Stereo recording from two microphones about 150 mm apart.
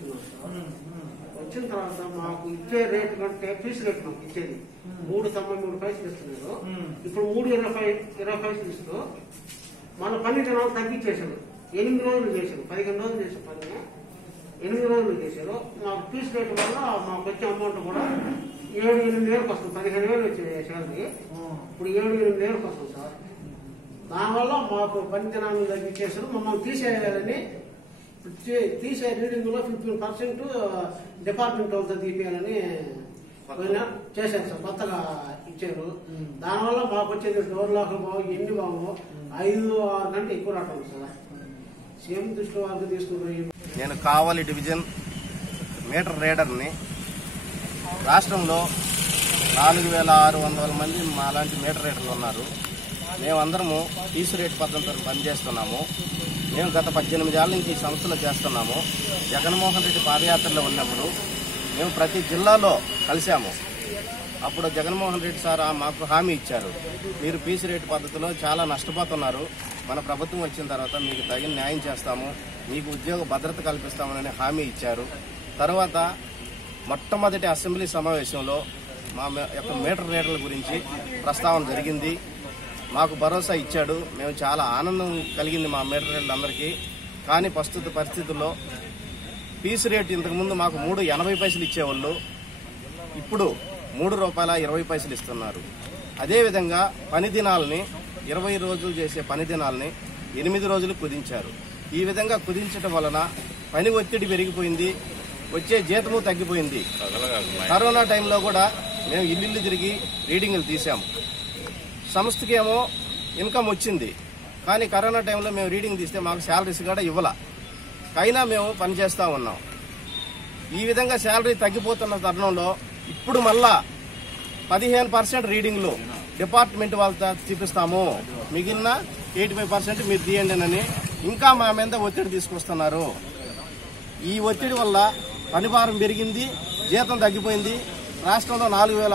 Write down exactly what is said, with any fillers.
వచ్చిన తర్వాత మాకు ఇచ్చే రేట్ కంటే ఫీజు రేట్ మాకు ఇచ్చేది మూడు తొంభై మూడు పైసలు ఇస్తున్నారు. ఇప్పుడు మూడు ఇరవై ఇరవై పైసలు ఇస్తూ మన పని దినాలు తగ్గించేసారు. ఎనిమిది రోజులు చేశారు, పదిహేను రోజులు చేసే పని ఎనిమిది రోజులు చేశారు. మాకు ఫీజు రేట్ వల్ల మాకు వచ్చే అమౌంట్ కూడా ఏడు ఎనిమిది వేలకు వస్తుంది. పదిహేను వేలు వచ్చేది శాలరీ, ఇప్పుడు ఏడు ఎనిమిది వేలకు వస్తుంది సార్. దానివల్ల మాకు పని దినాలను తగ్గించేసారు. మమ్మల్ని తీసేయాలని తీసే రీడింగ్ లో ఫిఫ్టీన్ పర్సెంట్ డిపార్ట్మెంట్ వాళ్ళతో తీపియాలని చేశారు సార్. కొత్తగా ఇచ్చారు. దానివల్ల మాకు వచ్చేది డోర్ లాక్ బాగు ఎన్ని బాగు ఐదు ఆరు గంటలు ఎక్కువ రావటం సార్. సేమ్ దృష్టి వరకు తీసుకుని నేను కావలి డివిజన్ మీటర్ రీడర్ని. రాష్ట్రంలో నాలుగు వేల ఆరు వందల మంది మాలాంటి మీటర్ రీడర్లు ఉన్నారు. మేమందరము ఫీజు రేట్ పద్ధతితో పనిచేస్తున్నాము. మేము గత పద్దెనిమిది ఏళ్ల నుంచి ఈ సంస్థలో చేస్తున్నాము. జగన్మోహన్ రెడ్డి పాదయాత్రలో ఉన్నప్పుడు మేము ప్రతి జిల్లాలో కలిసాము. అప్పుడు జగన్మోహన్ రెడ్డి సార్ మాకు హామీ ఇచ్చారు, మీరు ఫీజు రేటు పద్ధతిలో చాలా నష్టపోతున్నారు, మన ప్రభుత్వం వచ్చిన తర్వాత మీకు తగిన న్యాయం చేస్తాము, మీకు ఉద్యోగ భద్రత కల్పిస్తామని హామీ ఇచ్చారు. తర్వాత మొట్టమొదటి అసెంబ్లీ సమావేశంలో మా యొక్క మీటర్ రీడర్ల గురించి ప్రస్తావన జరిగింది. మాకు భరోసా ఇచ్చాడు. మేము చాలా ఆనందం కలిగింది మా మీటర్ రీడర్లందరికీ. కానీ ప్రస్తుత పరిస్థితుల్లో ఫీజు రేటు ఇంతకుముందు మాకు మూడు ఎనభై పైసలు ఇచ్చేవాళ్ళు ఇప్పుడు మూడు రూపాయల ఇరవై పైసలు ఇస్తున్నారు. అదేవిధంగా పని దినాలని ఇరవై రోజులు చేసే పని దినాలని ఎనిమిది రోజులు కుదించారు. ఈ విధంగా కుదించడం వలన పని ఒత్తిడి పెరిగిపోయింది, వచ్చే జీతము తగ్గిపోయింది. కరోనా టైంలో కూడా మేము ఇల్లు తిరిగి రీడింగులు తీసాము. సంస్థకి ఏమో ఇన్కమ్ వచ్చింది, కానీ కరోనా టైంలో మేము రీడింగ్ తీస్తే మాకు శాలరీస్ కూడా ఇవ్వాల. అయినా మేము పనిచేస్తా ఉన్నాం. ఈ విధంగా శాలరీ తగ్గిపోతున్న తరుణంలో ఇప్పుడు మళ్ళా పదిహేను పర్సెంట్ రీడింగ్లు డిపార్ట్మెంట్ వాళ్ళతో చూపిస్తాము, మిగిలిన ఎయిటీ ఫైవ్ పర్సెంట్ మీరు తీయండి అని ఇంకా మా మీద ఒత్తిడి తీసుకొస్తున్నారు. ఈ ఒత్తిడి వల్ల పనిభారం పెరిగింది, జీతం తగ్గిపోయింది. రాష్ట్రంలో నాలుగు వేల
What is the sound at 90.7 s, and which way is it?
Speech, 10° right (ahead or behind).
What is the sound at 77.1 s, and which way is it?
A man's voice, 30° right (ahead or behind).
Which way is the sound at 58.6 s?
45° right (ahead or behind).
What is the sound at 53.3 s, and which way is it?
Speech, 20° right (ahead or behind).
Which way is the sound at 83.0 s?
25° right (ahead or behind).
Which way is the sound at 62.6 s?
20° right (ahead or behind).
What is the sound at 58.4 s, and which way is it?
Speech, 20° right (ahead or behind).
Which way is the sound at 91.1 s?
35° right (ahead or behind).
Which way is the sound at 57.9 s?
45° right (ahead or behind).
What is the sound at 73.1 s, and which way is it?
A man's voice, 25° right (ahead or behind).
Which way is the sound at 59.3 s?
20° right (ahead or behind).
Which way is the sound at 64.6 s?
20° right (ahead or behind).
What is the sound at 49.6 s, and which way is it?
Speech, 10° right (ahead or behind).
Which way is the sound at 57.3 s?
20° right (ahead or behind).